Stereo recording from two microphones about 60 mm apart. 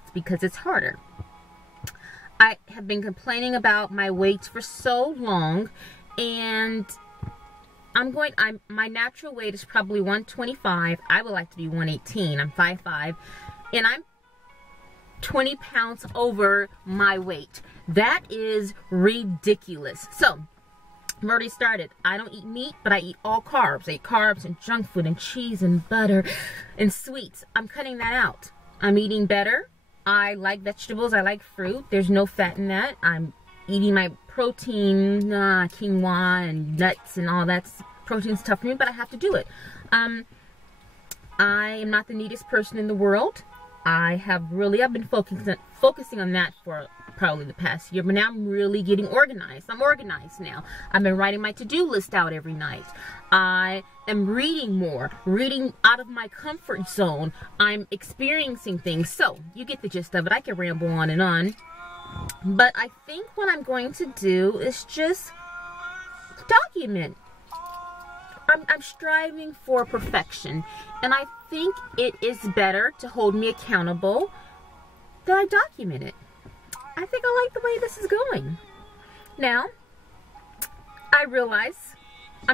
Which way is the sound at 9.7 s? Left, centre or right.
Centre.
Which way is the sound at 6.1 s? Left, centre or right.
Left.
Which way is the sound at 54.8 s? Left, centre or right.
Left.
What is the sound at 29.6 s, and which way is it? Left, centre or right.
Speech, left.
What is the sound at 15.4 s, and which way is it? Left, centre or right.
Speech, centre.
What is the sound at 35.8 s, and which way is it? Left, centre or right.
Speech, left.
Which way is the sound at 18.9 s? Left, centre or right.
Centre.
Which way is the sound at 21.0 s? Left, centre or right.
Centre.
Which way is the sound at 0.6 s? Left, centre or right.
Left.